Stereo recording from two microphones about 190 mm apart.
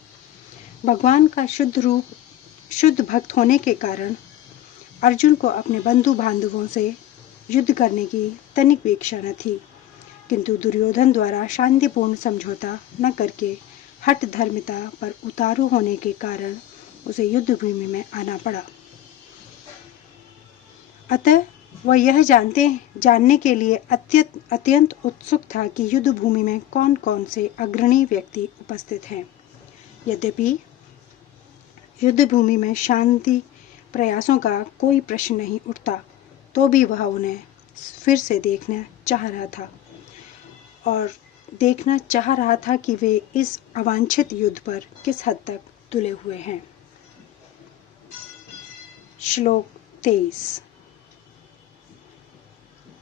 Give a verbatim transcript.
भगवान का शुद्ध रूप, शुद्ध भक्त होने के कारण अर्जुन को अपने बंधु बांधवों से युद्ध करने की तनिक भी इच्छा न थी, किंतु दुर्योधन द्वारा शांतिपूर्ण समझौता न करके हठ धर्मिता पर उतारू होने के कारण उसे युद्ध भूमि में आना पड़ा। अतः वह यह जानते जानने के लिए अत्यंत अत्यंत उत्सुक था कि युद्ध भूमि में कौन कौन से अग्रणी व्यक्ति उपस्थित हैं। यद्यपि युद्ध भूमि में शांति प्रयासों का कोई प्रश्न नहीं उठता, तो भी वह उन्हें फिर से देखना चाह रहा था और देखना चाह रहा था कि वे इस अवांछित युद्ध पर किस हद तक तुले हुए हैं। श्लोक तेईस।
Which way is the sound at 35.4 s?
40° left (ahead or behind).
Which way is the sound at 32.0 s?
40° left (ahead or behind).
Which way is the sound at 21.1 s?
45° left (ahead or behind).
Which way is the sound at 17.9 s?
40° left (ahead or behind).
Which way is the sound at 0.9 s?
40° left (ahead or behind).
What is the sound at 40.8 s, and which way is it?
Speech, 50° left (ahead or behind).